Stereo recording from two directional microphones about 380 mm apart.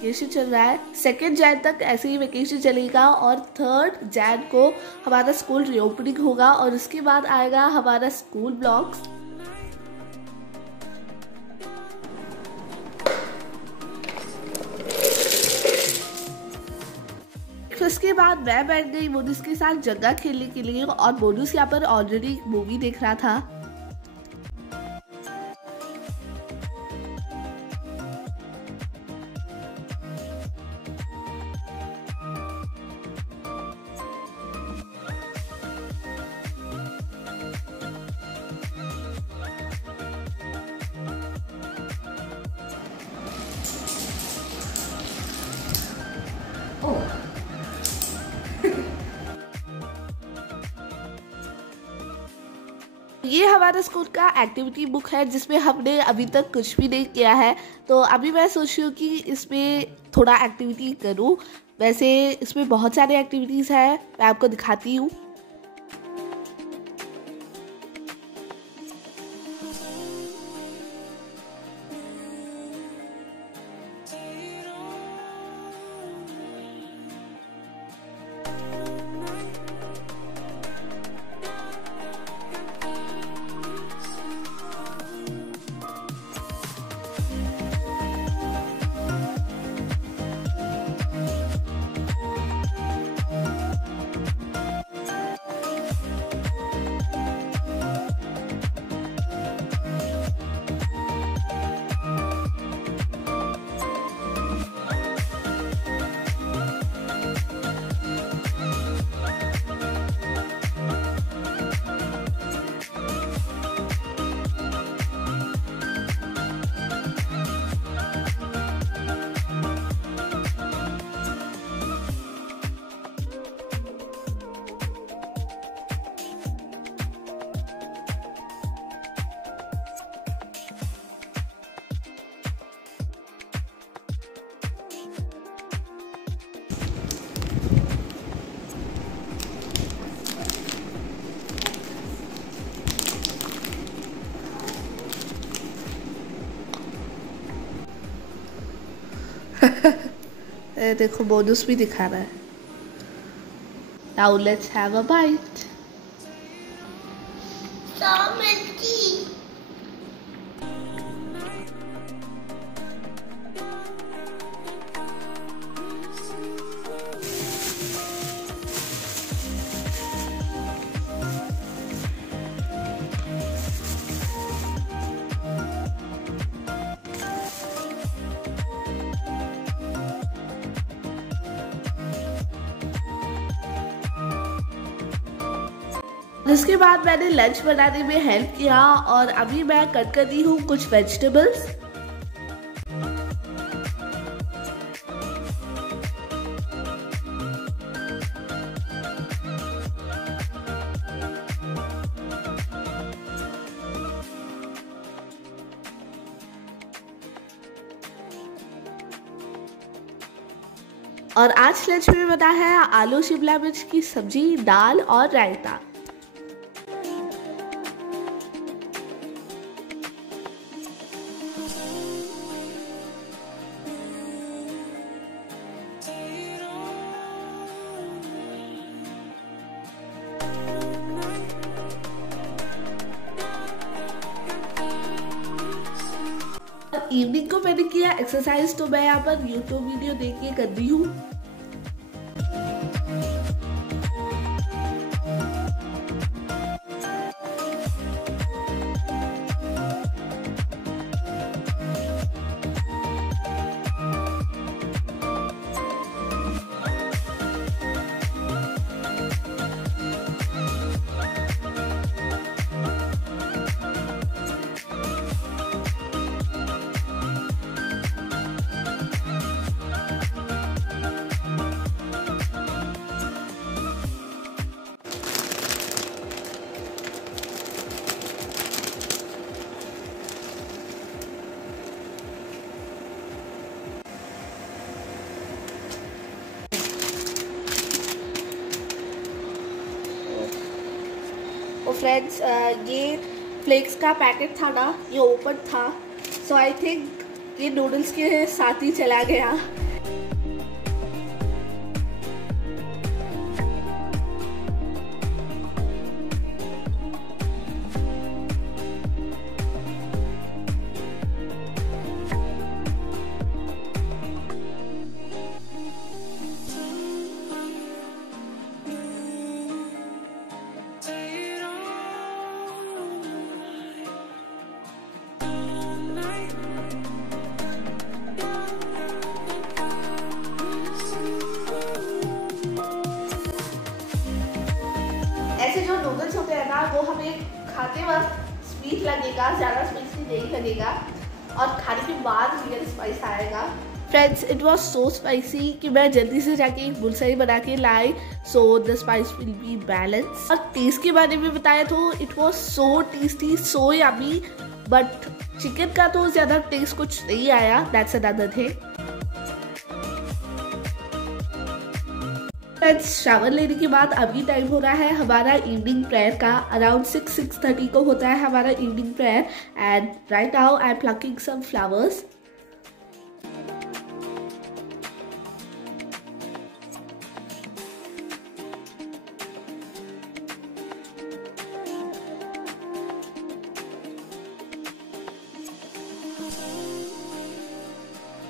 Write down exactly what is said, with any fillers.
Vacation चल रहा है, सेकेंड जैन तक ऐसे ही वेकेशन चलेगा और थर्ड जैन को हमारा स्कूल रीओपनिंग होगा और उसके बाद आएगा हमारा स्कूल ब्लॉग्स। उसके बाद मैं बैठ गई मोनूस के साथ जंगा खेलने के लिए और मोनूस यहाँ पर ऑलरेडी मूवी देख रहा था। ये हमारा स्कूल का एक्टिविटी बुक है जिसमें हमने अभी तक कुछ भी नहीं किया है, तो अभी मैं सोच रही हूँ कि इसमें थोड़ा एक्टिविटी करूँ। वैसे इसमें बहुत सारे एक्टिविटीज़ हैं, मैं आपको दिखाती हूँ। देखो मोनूस भी दिखा रहा है। Now let's have a bite. So milky. उसके बाद मैंने लंच बनाने में हेल्प किया और अभी मैं कट कर रही हूँ कुछ वेजिटेबल्स। और आज लंच में बना है आलू शिमला मिर्च की सब्जी, दाल और रायता। इवनिंग को मैंने किया एक्सरसाइज, तो मैं यहाँ पर यूट्यूब वीडियो देख के कर रही हूँ। फ्रेंड्स, ये फ्लेक्स का पैकेट था ना, ये ओपन था, सो आई थिंक ये नूडल्स के साथ ही चला गया। ऐसे जो नूडल्स होते हैं ना, वो हमें खाते वक्त स्वीट लगेगा, ज़्यादा स्पाइसी नहीं लगेगा, और खाने के बाद रियल स्पाइस आएगा। Friends, it was so spicy कि मैं जल्दी से जाके एक बुलसई बना के लाई, so the spice will be balance. और टेस्ट के बारे में बताया तो it was so tasty, so yummy, but chicken का तो ज़्यादा टेस्ट कुछ नहीं आया, दैट्स अनदर थिंग। शावर लेने के बाद अभी टाइम हो रहा है हमारा इवनिंग प्रेयर का। अराउंड सिक्स सिक्स थर्टी को होता है हमारा evening prayer, and right now I am plucking some flowers.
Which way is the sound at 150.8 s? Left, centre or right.
Right.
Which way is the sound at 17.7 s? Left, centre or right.
Right.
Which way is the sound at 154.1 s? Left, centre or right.
Centre.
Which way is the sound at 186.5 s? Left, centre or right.
Right.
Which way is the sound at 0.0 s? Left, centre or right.
Right.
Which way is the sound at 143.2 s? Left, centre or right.
Centre.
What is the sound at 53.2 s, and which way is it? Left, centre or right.
Speech, right.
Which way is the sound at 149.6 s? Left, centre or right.
Right.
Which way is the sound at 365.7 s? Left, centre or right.
Right.